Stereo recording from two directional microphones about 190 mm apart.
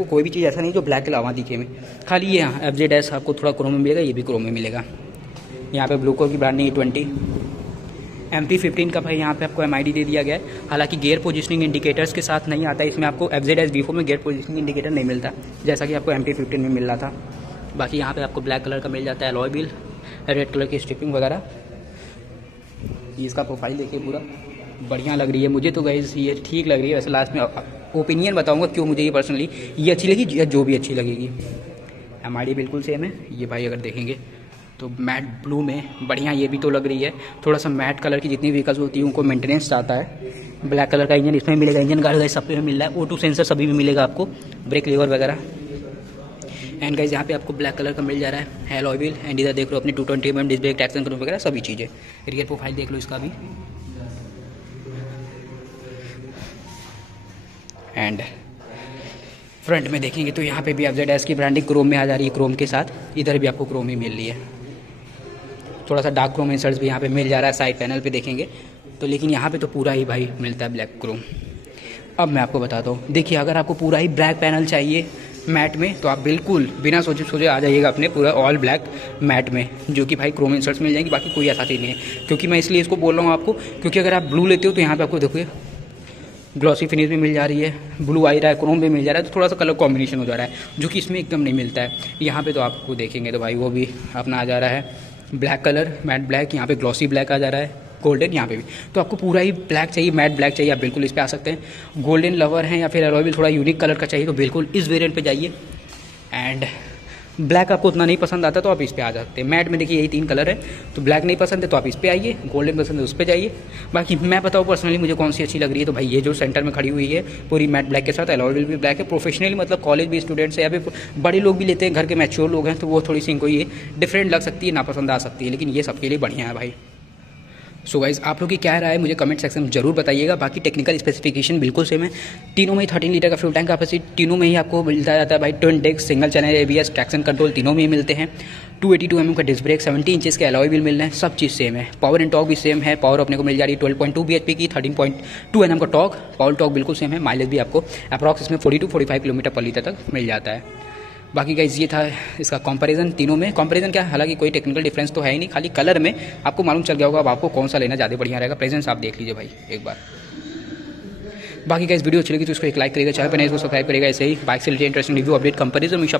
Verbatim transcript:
कोई भी चीज़ ऐसा नहीं जो ब्लैक के अलावा दिखे में, खाली ये यहाँ एफ जेड एस आपको थोड़ा क्रोम में मिलेगा, ये भी क्रोम में मिलेगा। यहाँ पे ब्लू कलर की ब्रांडिंग है ट्वेंटी। एम पी फिफ्टीन का भाई यहाँ पे आपको एम आई डी दे दिया गया है। हालांकि गियर पोजिशनिंग इंडिकेटर्स के साथ नहीं आता है, इसमें आपको F Z S V four में गियर पोजिशनिंग इंडिकेटर नहीं मिलता जैसा कि आपको एम पी फिफ्टीन में मिल रहा था। बाकी यहाँ पे आपको ब्लैक कलर का मिल जाता है अलॉय व्हील, रेड कलर की स्ट्रिपिंग वगैरह। इसका प्रोफाइल देखिए पूरा बढ़िया लग रही है मुझे तो गाइस, ये ठीक लग रही है। वैसे लास्ट में ओपिनियन बताऊंगा क्यों मुझे ये पर्सनली ये अच्छी लगी या जो भी अच्छी लगेगी। एम आई डी बिल्कुल सेम है। ये भाई अगर देखेंगे तो मैट ब्लू में बढ़िया ये भी तो लग रही है। थोड़ा सा मैट कलर की जितनी व्हीकल्स होती है उनको मेंटेनेंस चाहता है। ब्लैक कलर का इंजन इसमें मिलेगा, इंजन गार्ड सब पे मिल रहा है। ऑटो सेंसर सभी में मिलेगा आपको, ब्रेक लीवर वगैरह। एंड गाइस यहाँ पे आपको ब्लैक कलर का मिल जा रहा है अलॉय व्हील। एंड इधर देख लो अपनी to twenty M M disc brake, traction control वगैरह सभी चीज़ें। रियर प्रोफाइल देख लो इसका भी। एंड फ्रंट में देखेंगे तो यहाँ पे भी एफ जेड एस की ब्रांडिंग क्रोम में आ जा रही है, क्रोम के साथ। इधर भी आपको क्रोम ही मिल रही है, थोड़ा सा डार्क क्रोम इंसर्ट्स भी यहाँ पे मिल जा रहा है साइड पैनल पे देखेंगे तो। लेकिन यहाँ पे तो पूरा ही भाई मिलता है ब्लैक क्रोम। अब मैं आपको बताता हूँ, देखिए अगर आपको पूरा ही ब्लैक पैनल चाहिए मैट में तो आप बिल्कुल बिना सोचे सोचे आ जाइएगा अपने पूरा ऑल ब्लैक मैट में, जो कि भाई क्रोम इंसर्ट्स मिल जाएंगे। बाकी कोई ऐसा चीज़ नहीं है, क्योंकि मैं इसलिए इसको बोल रहा हूँ आपको, क्योंकि अगर आप ब्लू लेते हो तो यहाँ पर आपको देखिए ग्लॉसी फिनिश भी मिल जा रही है, ब्लू आ रहा है, क्रोम भी मिल जा रहा है, तो थोड़ा सा कलर कॉम्बिनेशन हो जा रहा है जो कि इसमें एकदम नहीं मिलता है। यहाँ पे तो आपको देखेंगे तो भाई वो भी अपना आ जा रहा है ब्लैक कलर, मैट ब्लैक, यहाँ पे ग्लॉसी ब्लैक आ जा रहा है, गोल्डन यहाँ पे भी। तो आपको पूरा ही ब्लैक चाहिए, मैट ब्लैक चाहिए, आप बिल्कुल इस पर आ सकते हैं। गोल्डन लवर हैं या फिर अलॉय व्हील थोड़ा यूनिक कलर का चाहिए तो बिल्कुल इस वेरिएंट पे जाइए। एंड ब्लैक आपको उतना नहीं पसंद आता तो आप इस पर आ सकते हैं। मैट में देखिए यही तीन कलर है, तो ब्लैक नहीं पसंद है तो आप इस पर आइए, गोल्डन पसंद है उस पर जाइए। बाकी मैं बताऊँ पर्सनली मुझे कौन सी अच्छी लग रही है तो भाई ये जो सेंटर में खड़ी हुई है पूरी मैट ब्लैक के साथ, अलॉय व्हील भी ब्लैक है। प्रोफेशनली मतलब कॉलेज भी स्टूडेंट्स है या फिर बड़े लोग भी लेते हैं, घर के मैच्योर लोग हैं तो वो थोड़ी सी इनको ये डिफरेंट लग सकती है, ना पसंद आ सकती है, लेकिन ये सबके लिए बढ़िया है भाई। सो गाइस आप लोग की क्या राय है मुझे कमेंट सेक्शन में जरूर बताइएगा। बाकी टेक्निकल स्पेसिफिकेशन बिल्कुल सेम है, तीनों में ही थर्टीन लीटर का फ्यूल टैंक कैपेसिटी, तीनों में ही आपको मिलता जाता है भाई। ट्विन डेक्स, single channel ABS, traction control तीनों में ही मिलते हैं। To eighty two M M का डिस्क ब्रेक, सेवेंटी इंचेस के अलॉय व्हील मिल रहे हैं, सब चीज़ सेम है। पावर एंड टॉर्क भी सेम है, पावर अपने को मिल जा रही है ट्वेल्व पॉइंट टू बीएचपी की, थर्टीन पॉइंट टू एनएम का टॉर्क, पावर टॉर्क बिल्कुल सेम है। माइलेज भी आपको अप्रॉक्स इसमें forty two forty five kilometre पर लीटर तक मिल जाता है। बाकी गाइस ये था इसका कंपैरिजन तीनों में। कंपैरिजन क्या, हालांकि कोई टेक्निकल डिफरेंस तो है ही नहीं, खाली कलर में आपको मालूम चल गया होगा अब आपको कौन सा लेना ज़्यादा बढ़िया रहेगा। प्रेजेंस आप देख लीजिए भाई एक बार। बाकी गाइस वीडियो अच्छी लगी तो इसको एक लाइक करिएगा, चैनल पर नहीं इसको सब्सक्राइब करेगा। ऐसे ही बाइक से related interesting review update comparison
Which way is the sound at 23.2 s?
15° left (ahead or behind).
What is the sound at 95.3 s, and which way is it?
A man's voice, 10° left (ahead or behind).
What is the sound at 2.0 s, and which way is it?
A man's voice, 5° right (ahead or behind).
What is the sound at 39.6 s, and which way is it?
Speech, 25° right (ahead or behind).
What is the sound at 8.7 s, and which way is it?
A man's voice, centre (ahead or behind).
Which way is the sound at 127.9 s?
5° left (ahead or behind).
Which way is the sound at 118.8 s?
5° left (ahead or behind).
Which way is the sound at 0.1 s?
5° right (ahead or behind).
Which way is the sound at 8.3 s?
15° left (ahead or behind).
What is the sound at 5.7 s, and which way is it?
A man's voice, 10° left (ahead or behind).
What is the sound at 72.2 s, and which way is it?
A man's voice, 10° left (ahead or behind).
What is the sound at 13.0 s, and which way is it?
A man's voice, 10° left (ahead or behind).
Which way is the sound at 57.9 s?
5° right (ahead or behind).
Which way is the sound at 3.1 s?
20° left (ahead or behind).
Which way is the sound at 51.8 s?
20° left (ahead or behind).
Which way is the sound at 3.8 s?
5° left (ahead or behind).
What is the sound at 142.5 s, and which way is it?
A man's voice, 10° left (ahead or behind).